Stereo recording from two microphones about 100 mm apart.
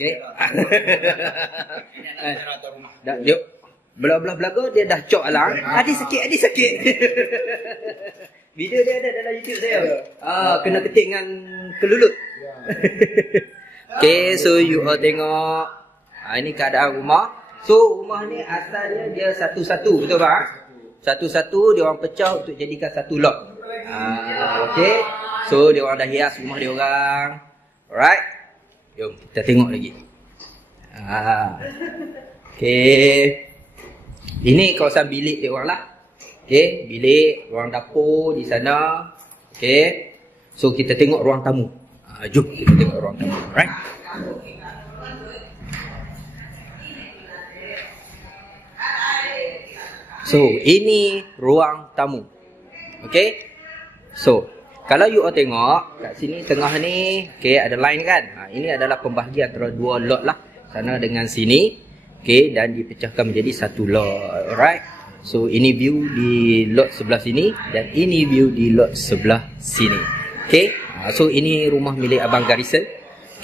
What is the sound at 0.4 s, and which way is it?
A man's voice, 15° left (ahead or behind).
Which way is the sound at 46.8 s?
20° right (ahead or behind).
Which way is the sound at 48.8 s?
20° right (ahead or behind).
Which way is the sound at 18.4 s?
15° right (ahead or behind).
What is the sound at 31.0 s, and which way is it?
Speech, 15° right (ahead or behind).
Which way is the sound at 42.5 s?
20° left (ahead or behind).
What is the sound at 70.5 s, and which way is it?
Speech, centre (ahead or behind).